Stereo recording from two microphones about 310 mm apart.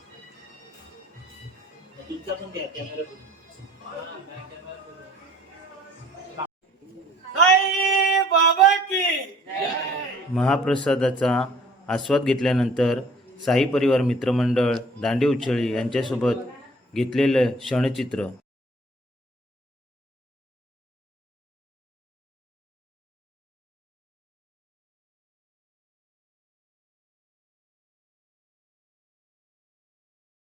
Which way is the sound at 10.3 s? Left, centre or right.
Centre.